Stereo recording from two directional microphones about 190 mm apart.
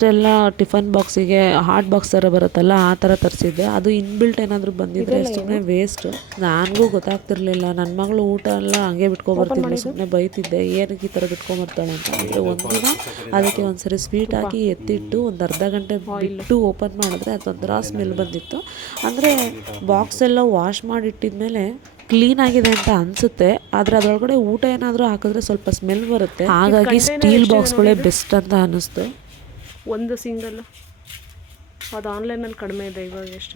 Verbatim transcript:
ಫಸ್ಟೆಲ್ಲ tiffin ಬಾಕ್ಸಿಗೆ hot box ಥರ ಬರುತ್ತಲ್ಲ ಆ ಥರ ತರಿಸಿದ್ದೆ. ಅದು ಇನ್ಬಿಲ್ಟ್ ಏನಾದರೂ ಬಂದಿದ್ರೆ ಸುಮ್ಮನೆ ವೇಸ್ಟ್. ನನಗೂ ಗೊತ್ತಾಗ್ತಿರ್ಲಿಲ್ಲ. ನನ್ನ ಮಗಳು ಊಟ ಎಲ್ಲ ಹಂಗೆ ಬಿಟ್ಕೊಬರ್ತಿದ್ದೆ. ಸುಮ್ಮನೆ ಬೈತಿದ್ದೆ, ಏನಕ್ಕೆ ಈ ಥರ ಬಿಟ್ಕೊಂಬರ್ತಾಳೆ ಅಂತ. ಅಂದರೆ ಒಂದಿನ ಅದಕ್ಕೆ ಒಂದು ಸರಿ ಸ್ವೀಟ್ ಹಾಕಿ ಎತ್ತಿಟ್ಟು ಒಂದು ಅರ್ಧ ಗಂಟೆ ಬಿಟ್ಟು ಓಪನ್ ಮಾಡಿದ್ರೆ ಅದೊಂಥರ ಸ್ಮೆಲ್ ಬಂದಿತ್ತು. ಅಂದರೆ ಬಾಕ್ಸ್ ಎಲ್ಲ ವಾಶ್ ಮಾಡಿಟ್ಟಿದ್ಮೇಲೆ ಕ್ಲೀನಾಗಿದೆ ಅಂತ ಅನಿಸುತ್ತೆ, ಆದರೆ ಅದರೊಳಗಡೆ ಊಟ ಏನಾದರೂ ಹಾಕಿದ್ರೆ ಸ್ವಲ್ಪ ಸ್ಮೆಲ್ ಬರುತ್ತೆ. ಹಾಗಾಗಿ ಸ್ಟೀಲ್ ಬಾಕ್ಸ್ಗಳೇ ಬೆಸ್ಟ್ ಅಂತ ಅನ್ನಿಸ್ತು. ಒಂದು ಸಿಂಗಲ್ ಅದು ಆನ್ಲೈನಲ್ಲಿ ಕಡಿಮೆ ಇದೆ ಇವಾಗ ಎಷ್ಟು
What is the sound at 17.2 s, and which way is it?
A woman's voice, 45° right (ahead or behind).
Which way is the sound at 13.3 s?
45° right (ahead or behind).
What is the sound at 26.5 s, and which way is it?
Speech, 65° right (ahead or behind).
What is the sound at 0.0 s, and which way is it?
Speech, 50° right (ahead or behind).